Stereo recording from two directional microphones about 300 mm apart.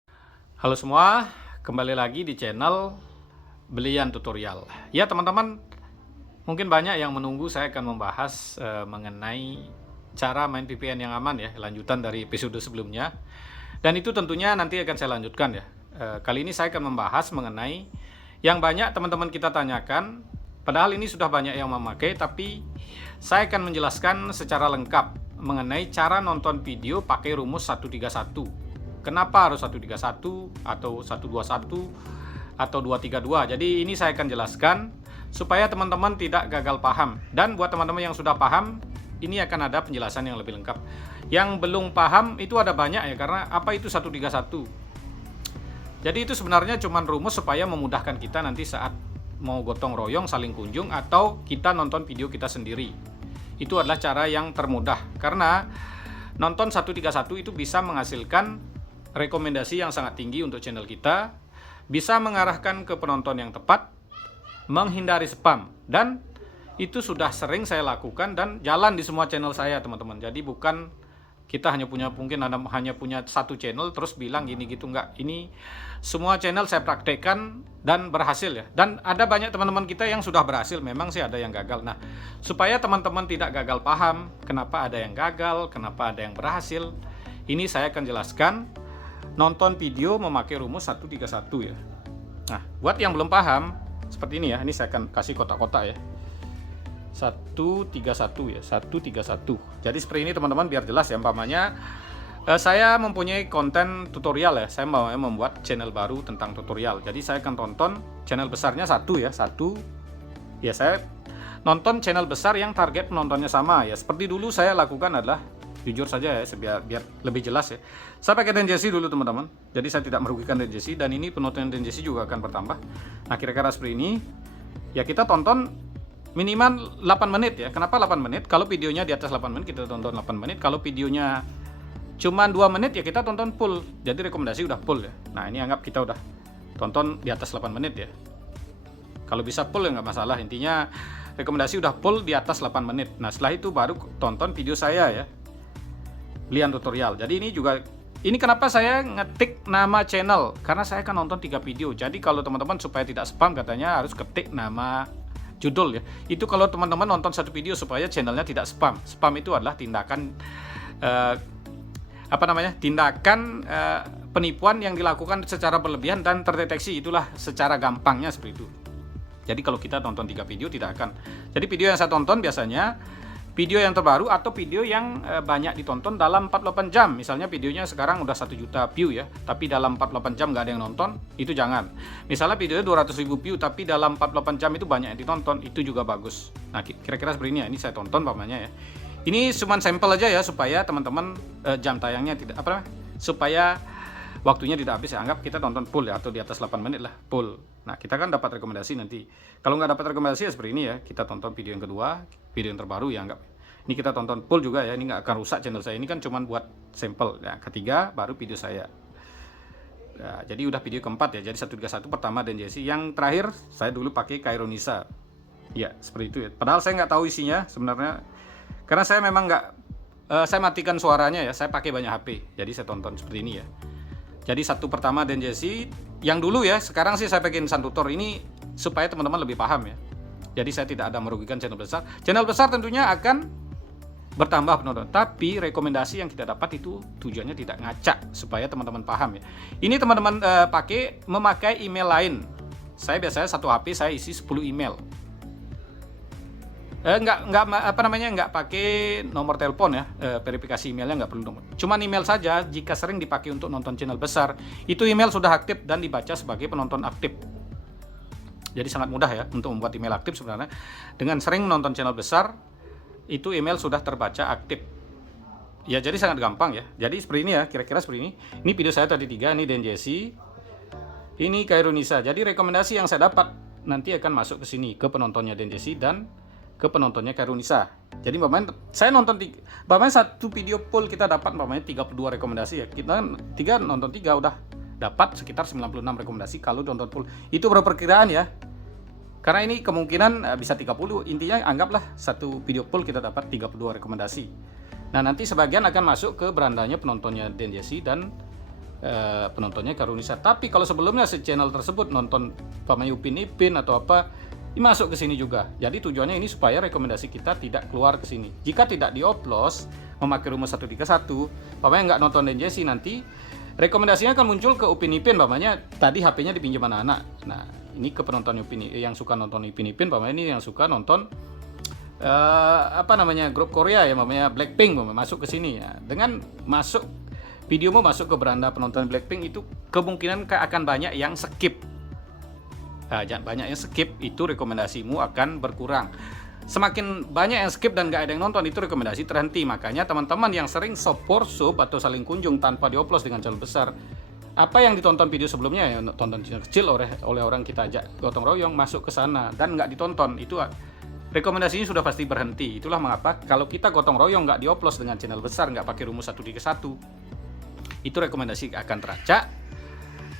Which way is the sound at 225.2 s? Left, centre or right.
Centre.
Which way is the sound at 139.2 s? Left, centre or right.
Centre.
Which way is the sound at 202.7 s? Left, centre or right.
Centre.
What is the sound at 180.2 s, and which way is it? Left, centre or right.
Speech, centre.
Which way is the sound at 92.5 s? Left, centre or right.
Centre.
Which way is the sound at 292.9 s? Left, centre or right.
Centre.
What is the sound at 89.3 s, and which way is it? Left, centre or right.
Speech, centre.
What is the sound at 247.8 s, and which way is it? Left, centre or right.
Speech, centre.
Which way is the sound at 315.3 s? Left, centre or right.
Centre.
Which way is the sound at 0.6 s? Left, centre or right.
Centre.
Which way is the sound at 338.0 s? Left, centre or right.
Centre.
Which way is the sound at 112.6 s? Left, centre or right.
Centre.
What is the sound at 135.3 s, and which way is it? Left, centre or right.
Speech, centre.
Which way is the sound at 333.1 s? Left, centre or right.
Centre.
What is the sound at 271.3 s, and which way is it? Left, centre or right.
Speech, centre.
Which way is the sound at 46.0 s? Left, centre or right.
Centre.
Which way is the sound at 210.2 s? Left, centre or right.
Centre.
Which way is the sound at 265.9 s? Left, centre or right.
Centre.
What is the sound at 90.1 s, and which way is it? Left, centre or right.
Speech, centre.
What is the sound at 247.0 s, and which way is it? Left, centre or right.
A man's voice, centre.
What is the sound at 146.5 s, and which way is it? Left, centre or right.
Speech, centre.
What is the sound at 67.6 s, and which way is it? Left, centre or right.
Speech, centre.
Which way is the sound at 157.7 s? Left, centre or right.
Centre.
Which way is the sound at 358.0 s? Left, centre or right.
Centre.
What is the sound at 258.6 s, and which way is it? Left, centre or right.
Speech, centre.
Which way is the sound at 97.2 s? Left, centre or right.
Centre.